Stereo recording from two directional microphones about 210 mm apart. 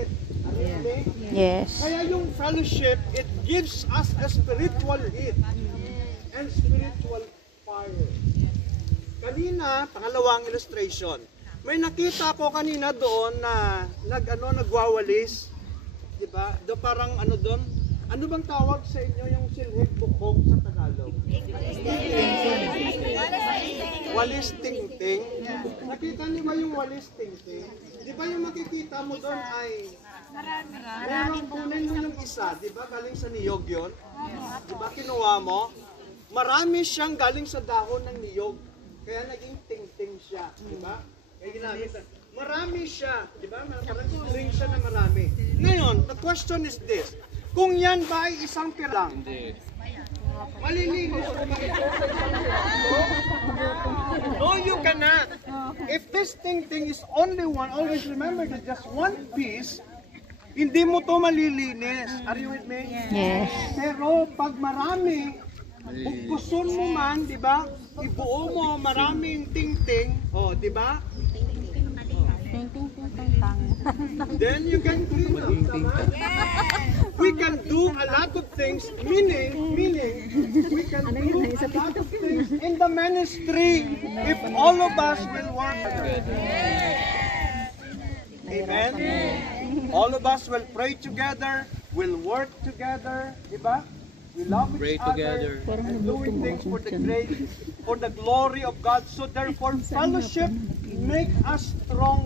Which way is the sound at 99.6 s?
15° left (ahead or behind).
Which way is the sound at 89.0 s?
60° right (ahead or behind).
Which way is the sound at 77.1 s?
55° left (ahead or behind).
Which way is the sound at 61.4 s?
Centre (ahead or behind).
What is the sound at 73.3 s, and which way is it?
Speech, 10° left (ahead or behind).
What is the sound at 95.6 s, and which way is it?
Speech, 45° right (ahead or behind).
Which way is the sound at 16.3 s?
25° left (ahead or behind).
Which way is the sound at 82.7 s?
10° left (ahead or behind).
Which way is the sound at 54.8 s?
55° right (ahead or behind).